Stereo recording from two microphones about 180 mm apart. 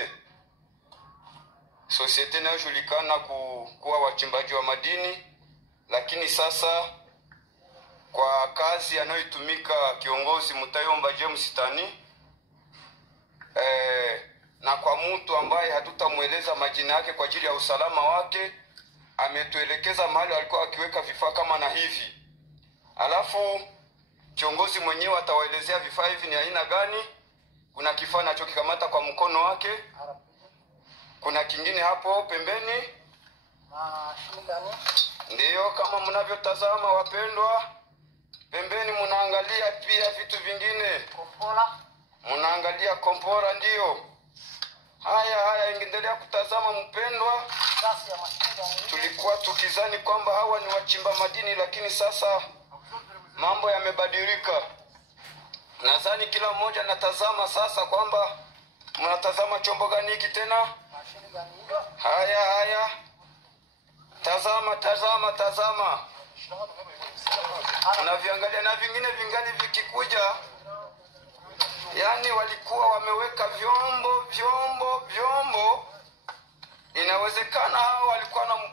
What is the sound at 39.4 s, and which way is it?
Speech, 15° right (ahead or behind).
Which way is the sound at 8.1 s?
15° right (ahead or behind).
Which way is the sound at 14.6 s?
15° right (ahead or behind).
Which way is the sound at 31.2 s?
20° right (ahead or behind).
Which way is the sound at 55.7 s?
15° right (ahead or behind).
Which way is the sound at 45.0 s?
15° right (ahead or behind).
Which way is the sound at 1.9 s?
15° right (ahead or behind).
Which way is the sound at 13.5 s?
15° right (ahead or behind).